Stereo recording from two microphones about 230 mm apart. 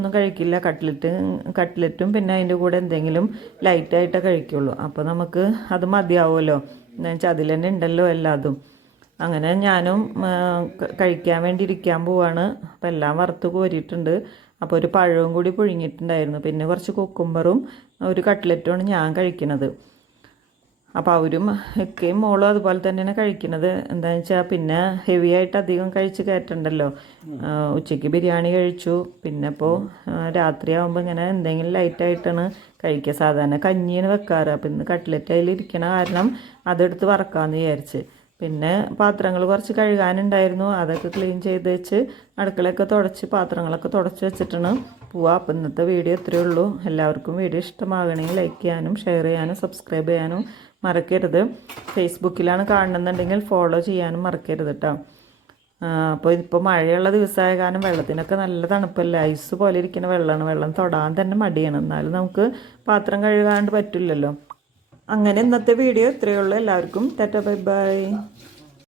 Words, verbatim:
ഒന്നും കഴിക്കില്ല. കട്ട്ലറ്റ് കട്ട്ലറ്റും പിന്നെ അതിൻ്റെ കൂടെ എന്തെങ്കിലും ലൈറ്റായിട്ടേ കഴിക്കുള്ളൂ. അപ്പോൾ നമുക്ക് അത് മതിയാവുമല്ലോ, എന്നുവെച്ചാൽ അതിൽ തന്നെ ഉണ്ടല്ലോ എല്ലാതും. അങ്ങനെ ഞാനും കഴിക്കാൻ വേണ്ടി ഇരിക്കാൻ പോവാണ്. അപ്പം എല്ലാം വറുത്ത് കോരിയിട്ടുണ്ട്. അപ്പോൾ ഒരു പഴവും കൂടി പുഴുങ്ങിയിട്ടുണ്ടായിരുന്നു. പിന്നെ കുറച്ച് കുക്കുംബറും ഒരു കട്ട്ലറ്റുമാണ് ഞാൻ കഴിക്കുന്നത്. അപ്പോൾ അവരും ഒക്കെയും മോളും അതുപോലെ തന്നെയാണ് കഴിക്കുന്നത്. എന്താണെന്ന് വെച്ചാൽ പിന്നെ ഹെവി ആയിട്ട് അധികം കഴിച്ച് കയറ്റണ്ടല്ലോ. ഉച്ചയ്ക്ക് ബിരിയാണി കഴിച്ചു. പിന്നെ ഇപ്പോൾ രാത്രിയാകുമ്പോൾ ഇങ്ങനെ എന്തെങ്കിലും ലൈറ്റായിട്ടാണ് കഴിക്കുക. സാധാരണ കഞ്ഞിയാണ് വെക്കാറ്. അപ്പോൾ ഇന്ന് കട്ട്ലറ്റ് അതിലിരിക്കണ കാരണം അതെടുത്ത് വറക്കാമെന്ന് വിചാരിച്ച്. പിന്നെ പാത്രങ്ങൾ കുറച്ച് കഴുകാനുണ്ടായിരുന്നു. അതൊക്കെ ക്ലീൻ ചെയ്ത് വെച്ച് അടുക്കളയൊക്കെ തുടച്ച് പാത്രങ്ങളൊക്കെ തുടച്ച് വെച്ചിട്ടാണ് പോവുക. അപ്പോൾ ഇന്നത്തെ വീഡിയോ ഇത്രയേ ഉള്ളൂ. എല്ലാവർക്കും വീഡിയോ ഇഷ്ടമാകണമെങ്കിൽ ലൈക്ക് ചെയ്യാനും ഷെയർ ചെയ്യാനും സബ്സ്ക്രൈബ് ചെയ്യാനും മറക്കരുത്. ഫേസ്ബുക്കിലാണ് കാണുന്നുണ്ടെങ്കിൽ ഫോളോ ചെയ്യാനും മറക്കരുത് കേട്ടോ. അപ്പോൾ ഇപ്പോൾ മഴയുള്ള ദിവസമായ കാരണം വെള്ളത്തിനൊക്കെ നല്ല തണുപ്പല്ല. ഐസ് പോലെ ഇരിക്കുന്ന വെള്ളമാണ്. വെള്ളം തൊടാൻ തന്നെ മടിയാണ്. എന്നാലും നമുക്ക് പാത്രം കഴുകാണ്ട് പറ്റില്ലല്ലോ. അങ്ങനെ ഇന്നത്തെ വീഡിയോ ഇത്രയേ ഉള്ളൂ. എല്ലാവർക്കും ടാറ്റാ ബൈ ബൈ.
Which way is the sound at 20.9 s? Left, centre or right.
Right.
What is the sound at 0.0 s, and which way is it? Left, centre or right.
Speech, centre.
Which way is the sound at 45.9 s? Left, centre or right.
Centre.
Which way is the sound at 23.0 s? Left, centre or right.
Right.